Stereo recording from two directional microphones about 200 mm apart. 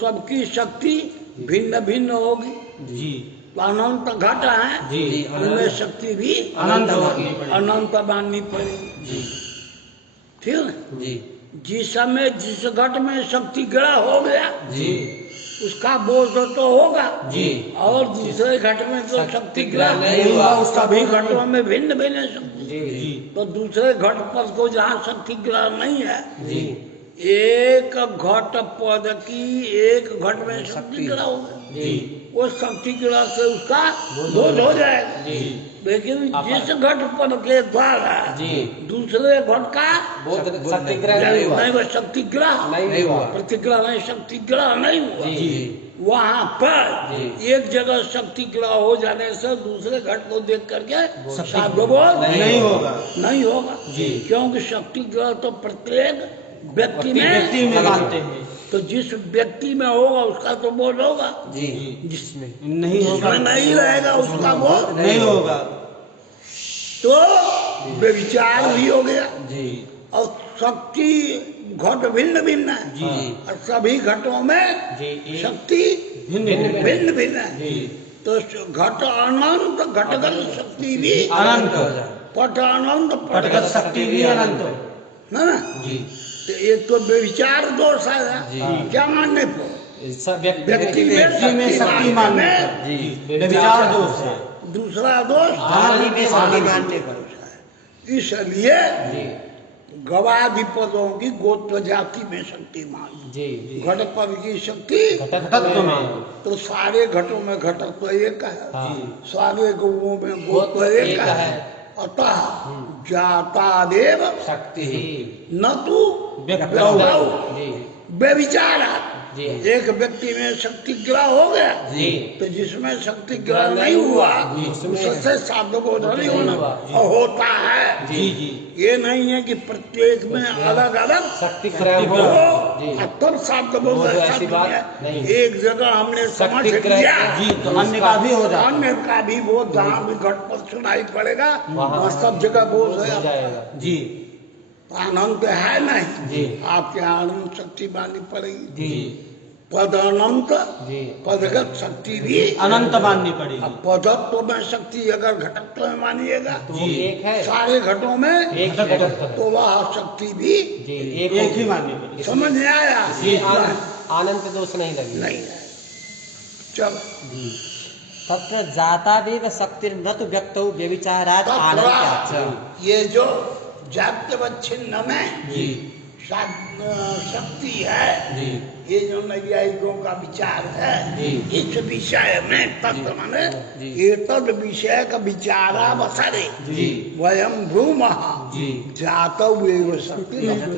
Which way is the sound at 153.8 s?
50° right (ahead or behind).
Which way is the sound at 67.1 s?
50° right (ahead or behind).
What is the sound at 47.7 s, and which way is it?
A man's voice, 50° right (ahead or behind).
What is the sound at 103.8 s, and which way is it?
A man's voice, 50° right (ahead or behind).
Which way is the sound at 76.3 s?
5° left (ahead or behind).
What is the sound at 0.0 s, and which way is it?
A man's voice, 50° right (ahead or behind).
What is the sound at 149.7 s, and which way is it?
A man's voice, 50° right (ahead or behind).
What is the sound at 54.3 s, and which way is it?
A man's voice, 50° right (ahead or behind).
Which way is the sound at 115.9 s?
45° right (ahead or behind).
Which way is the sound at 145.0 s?
50° right (ahead or behind).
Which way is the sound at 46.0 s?
50° right (ahead or behind).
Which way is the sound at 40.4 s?
30° left (ahead or behind).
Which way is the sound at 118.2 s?
50° right (ahead or behind).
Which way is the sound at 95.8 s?
45° left (ahead or behind).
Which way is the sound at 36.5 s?
50° right (ahead or behind).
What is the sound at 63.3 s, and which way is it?
A man's voice, 50° right (ahead or behind).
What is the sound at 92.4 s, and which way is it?
A man's voice, 50° right (ahead or behind).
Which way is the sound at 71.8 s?
50° right (ahead or behind).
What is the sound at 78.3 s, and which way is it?
A man's voice, 50° right (ahead or behind).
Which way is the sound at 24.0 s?
50° right (ahead or behind).